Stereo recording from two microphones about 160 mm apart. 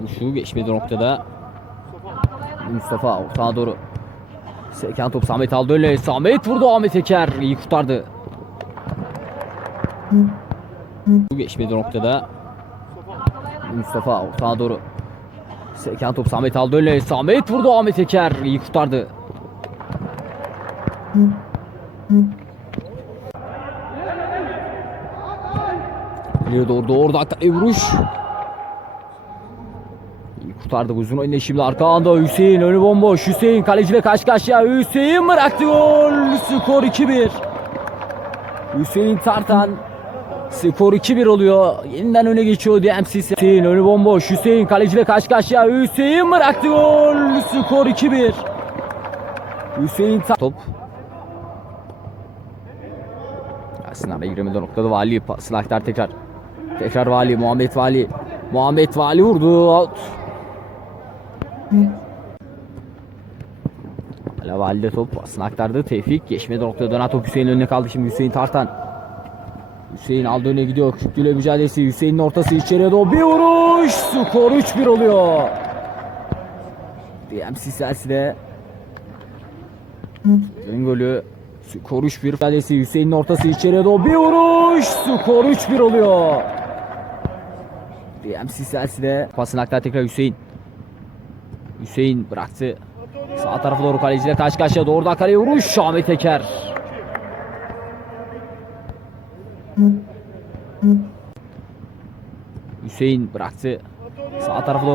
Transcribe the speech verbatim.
Şu geçmedi noktada. Mustafa ortağa doğru. Seken top Samet aldı öyle. Samet vurdu, Ahmet Eker iyi kurtardı. Şu geçmedi noktada. Mustafa ortağa doğru. Seken top Samet aldı öyle. Samet vurdu, Ahmet Eker iyi kurtardı. İleri doğru oradan vuruş. İyi kurtardı uzun oyunu şimdi arka anda Hüseyin önü bomboş. Hüseyin kaleciyle karşı karşıya. Hüseyin bıraktı gol. Skor iki bir. Hüseyin Tartan. Skor iki bir oluyor. Yeniden öne geçiyor D M C. Hüseyin önü bomboş. Hüseyin kaleciyle karşı karşıya. Hüseyin bıraktı gol. Skor iki bir. Hüseyin Tartan. Top. Yasin araya giremedi noktada Vali pasını aktar tekrar. Tekrar Vali, Muhammed Vali. Muhammed Vali vurdu. Out. Hala Vali'de top pasını aktardı. Tevfik geçmedi noktada dönen top Hüseyin'in önüne kaldı şimdi Hüseyin Tartan. Hüseyin aldı öne gidiyor. Küçüklüğüyle mücadelesi. Hüseyin'in ortası içeriye doğru bir vuruş. Skor üç bir oluyor. D M C Chelsea'de. Ön golü. Skor üç bir. Mücadelesi Hüseyin'in ortası içeriye doğru bir vuruş. Skor üç bir oluyor. D M C Chelsea'de. Pasını aktar tekrar Hüseyin. Hüseyin bıraktı. Sağ tarafa doğru kaleciyle karşı karşıya. Doğrudan kaleye vuruş. Ahmet Eker. Hüseyin bıraktı. Sağ tarafa doğru.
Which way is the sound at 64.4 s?
20° right (ahead or behind).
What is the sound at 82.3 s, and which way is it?
Speech, 20° right (ahead or behind).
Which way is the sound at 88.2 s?
15° left (ahead or behind).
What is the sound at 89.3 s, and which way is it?
A man's voice, centre (ahead or behind).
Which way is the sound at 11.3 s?
40° left (ahead or behind).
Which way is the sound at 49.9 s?
10° left (ahead or behind).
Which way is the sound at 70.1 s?
25° right (ahead or behind).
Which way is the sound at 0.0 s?
40° left (ahead or behind).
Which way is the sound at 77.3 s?
15° left (ahead or behind).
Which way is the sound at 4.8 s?
15° left (ahead or behind).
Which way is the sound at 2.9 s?
15° left (ahead or behind).